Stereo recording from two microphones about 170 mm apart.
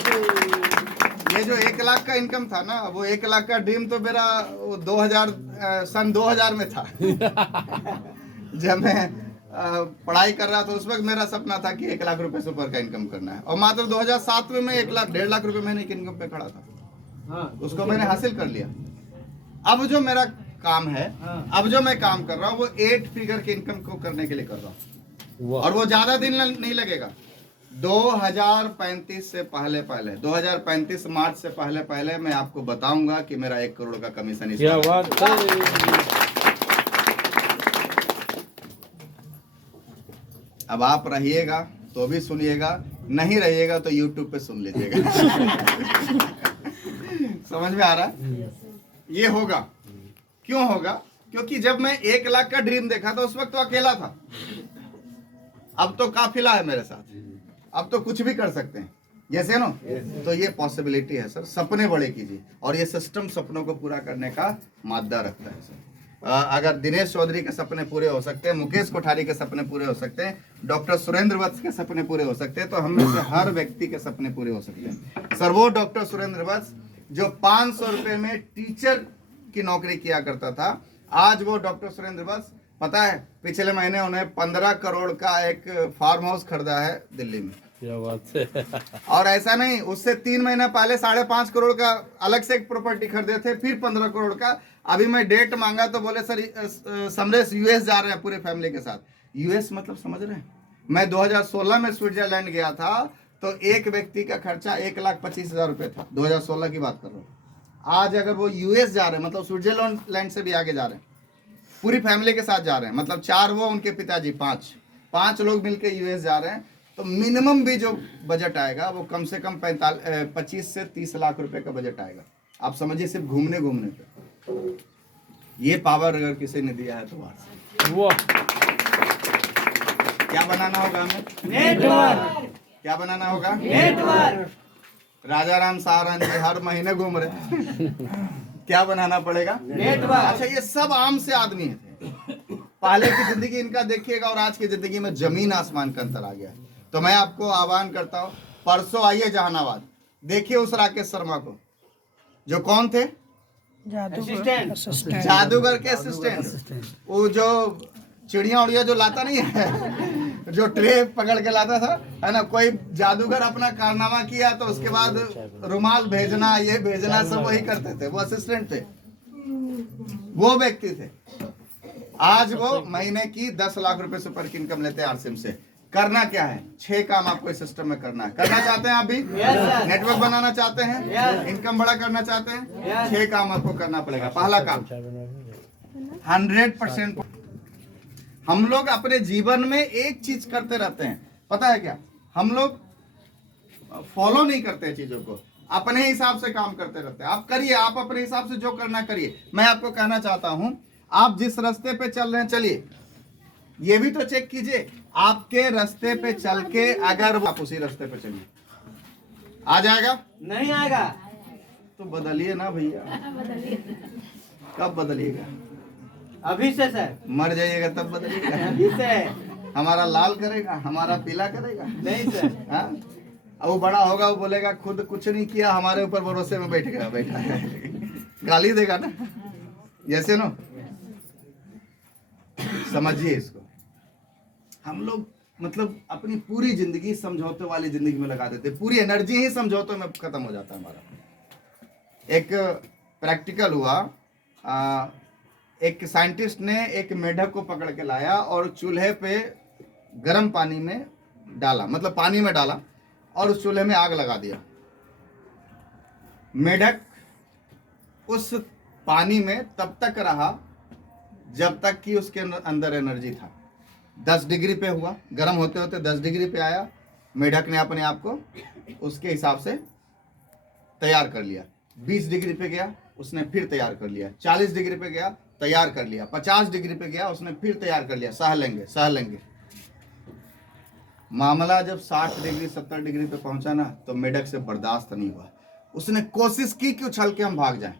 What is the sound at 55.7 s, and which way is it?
A man's voice, 10° right (ahead or behind).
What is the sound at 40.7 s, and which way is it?
Speech, 20° right (ahead or behind).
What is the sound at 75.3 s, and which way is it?
Speech, 15° right (ahead or behind).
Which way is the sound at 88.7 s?
20° right (ahead or behind).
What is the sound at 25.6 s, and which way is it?
Speech, 10° right (ahead or behind).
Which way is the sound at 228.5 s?
20° right (ahead or behind).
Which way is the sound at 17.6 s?
15° right (ahead or behind).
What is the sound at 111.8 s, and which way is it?
A man's voice, 20° right (ahead or behind).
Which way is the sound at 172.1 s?
20° right (ahead or behind).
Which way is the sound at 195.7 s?
15° right (ahead or behind).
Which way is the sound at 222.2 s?
25° right (ahead or behind).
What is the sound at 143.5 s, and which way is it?
A man's voice, 20° right (ahead or behind).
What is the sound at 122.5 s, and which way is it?
A man's voice, 20° right (ahead or behind).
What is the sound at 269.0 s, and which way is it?
A man's voice, 25° right (ahead or behind).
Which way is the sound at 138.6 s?
15° right (ahead or behind).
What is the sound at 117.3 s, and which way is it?
A man's voice, 20° right (ahead or behind).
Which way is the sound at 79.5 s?
20° right (ahead or behind).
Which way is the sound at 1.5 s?
15° right (ahead or behind).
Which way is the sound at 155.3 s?
20° right (ahead or behind).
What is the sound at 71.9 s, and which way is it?
Speech, 10° right (ahead or behind).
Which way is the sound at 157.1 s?
20° right (ahead or behind).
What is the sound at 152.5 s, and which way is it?
A man's voice, 20° right (ahead or behind).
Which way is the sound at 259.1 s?
20° right (ahead or behind).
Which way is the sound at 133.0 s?
15° right (ahead or behind).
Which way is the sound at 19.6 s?
15° right (ahead or behind).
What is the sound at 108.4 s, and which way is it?
Speech, 20° right (ahead or behind).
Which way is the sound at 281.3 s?
20° right (ahead or behind).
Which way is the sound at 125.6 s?
25° right (ahead or behind).